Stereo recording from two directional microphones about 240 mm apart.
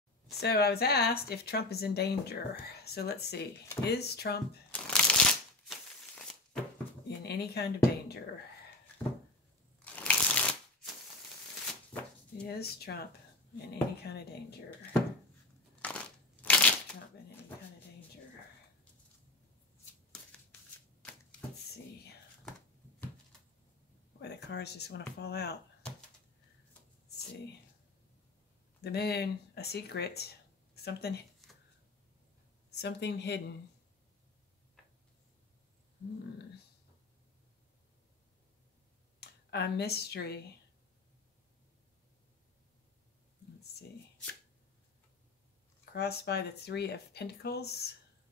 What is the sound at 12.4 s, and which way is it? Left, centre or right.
Speech, left.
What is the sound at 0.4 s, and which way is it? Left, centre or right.
Speech, left.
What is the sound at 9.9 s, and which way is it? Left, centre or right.
Shuffling cards, centre.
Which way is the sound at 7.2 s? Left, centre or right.
Left.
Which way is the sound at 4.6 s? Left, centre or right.
Centre.